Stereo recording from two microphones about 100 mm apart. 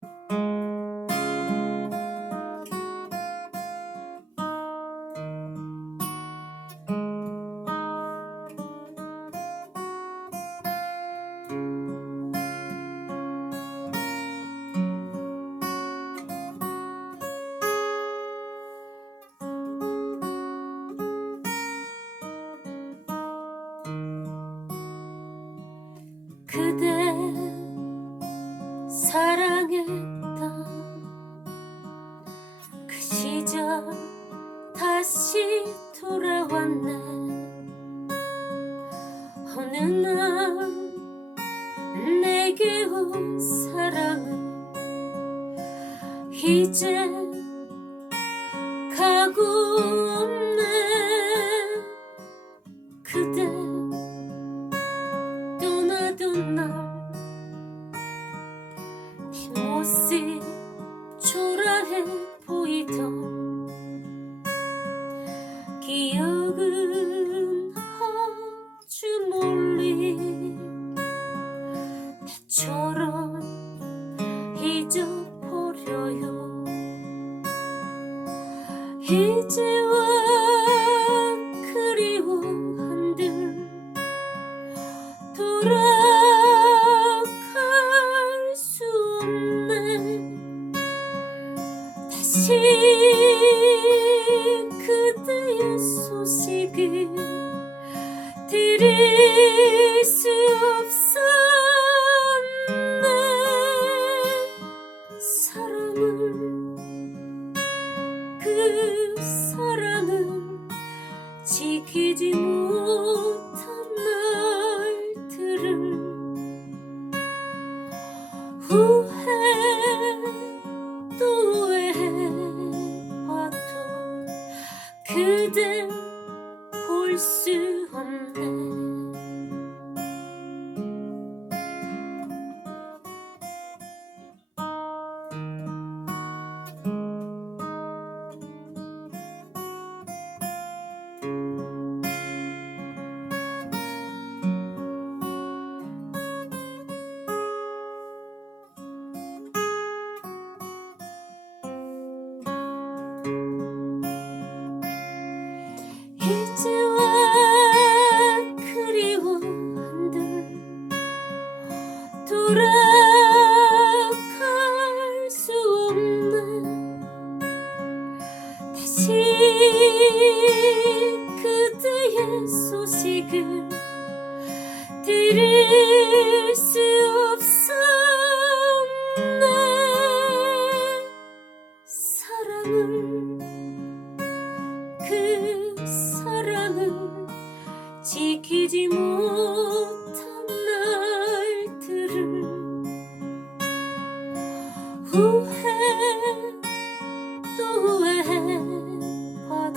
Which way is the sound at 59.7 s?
20° left (ahead or behind).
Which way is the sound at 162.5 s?
15° right (ahead or behind).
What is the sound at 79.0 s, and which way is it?
Music, 5° right (ahead or behind).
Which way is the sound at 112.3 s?
10° left (ahead or behind).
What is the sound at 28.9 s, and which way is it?
Music, 10° right (ahead or behind).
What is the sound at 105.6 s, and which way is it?
Music, 15° right (ahead or behind).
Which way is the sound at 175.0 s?
10° right (ahead or behind).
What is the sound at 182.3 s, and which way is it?
Music, 15° right (ahead or behind).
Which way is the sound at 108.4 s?
15° right (ahead or behind).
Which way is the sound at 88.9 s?
15° right (ahead or behind).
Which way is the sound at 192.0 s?
10° right (ahead or behind).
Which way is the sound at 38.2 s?
25° left (ahead or behind).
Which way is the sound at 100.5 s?
Centre (ahead or behind).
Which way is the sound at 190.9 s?
10° right (ahead or behind).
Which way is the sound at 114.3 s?
10° right (ahead or behind).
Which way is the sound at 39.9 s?
15° right (ahead or behind).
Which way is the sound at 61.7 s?
15° right (ahead or behind).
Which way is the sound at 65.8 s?
10° right (ahead or behind).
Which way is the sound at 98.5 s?
Centre (ahead or behind).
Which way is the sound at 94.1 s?
5° left (ahead or behind).